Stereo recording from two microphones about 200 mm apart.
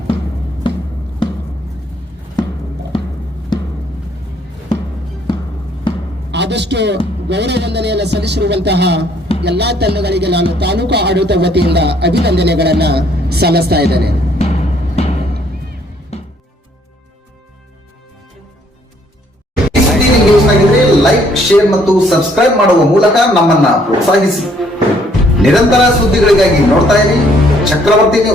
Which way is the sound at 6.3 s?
60° right (ahead or behind).